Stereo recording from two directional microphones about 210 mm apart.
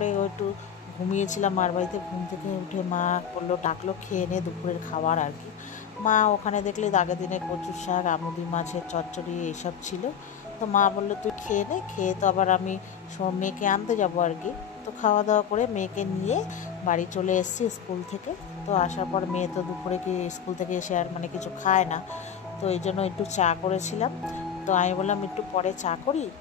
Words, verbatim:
একটু ঘুমিয়েছিলাম মার বাড়িতে। ঘুম থেকে উঠে মা বললো, ডাকলো খেয়ে নে দুপুরের খাবার আর কি। মা ওখানে দেখলে আগের দিনে কচুর শাক, আমুদি মাছের চচ্চড়ি এইসব ছিল। তো মা বললো তুই খেয়ে নে, খেয়ে তো আবার আমি মেয়েকে আনতে যাবো আর কি। তো খাওয়া দাওয়া করে মেয়েকে নিয়ে বাড়ি চলে এসেছি স্কুল থেকে। তো আসার পর মেয়ে তো দুপুরে কি স্কুল থেকে এসে আর মানে কিছু খায় না, তো এই জন্য একটু চা করেছিলাম। তো আমি বললাম একটু পরে চা করি,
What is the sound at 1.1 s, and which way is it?
Speech, 35° left (ahead or behind).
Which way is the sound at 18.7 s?
30° left (ahead or behind).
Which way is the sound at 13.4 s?
35° left (ahead or behind).